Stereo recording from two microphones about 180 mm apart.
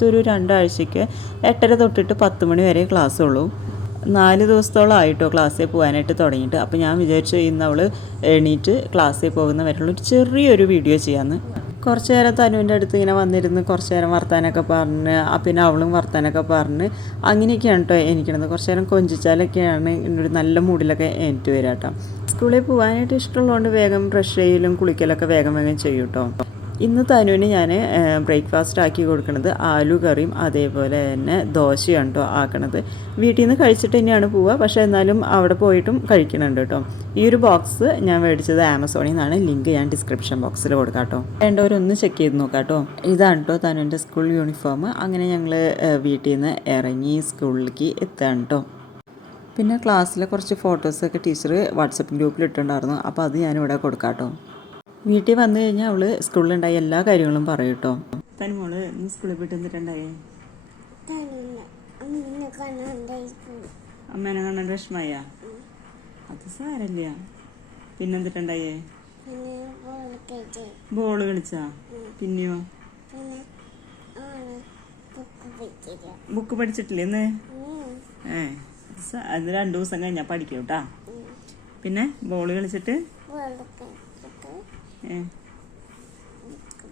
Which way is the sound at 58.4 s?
20° right (ahead or behind).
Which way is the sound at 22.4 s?
25° left (ahead or behind).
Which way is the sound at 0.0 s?
30° left (ahead or behind).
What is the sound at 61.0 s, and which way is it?
Babbling, 25° right (ahead or behind).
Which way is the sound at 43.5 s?
20° left (ahead or behind).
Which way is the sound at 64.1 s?
20° right (ahead or behind).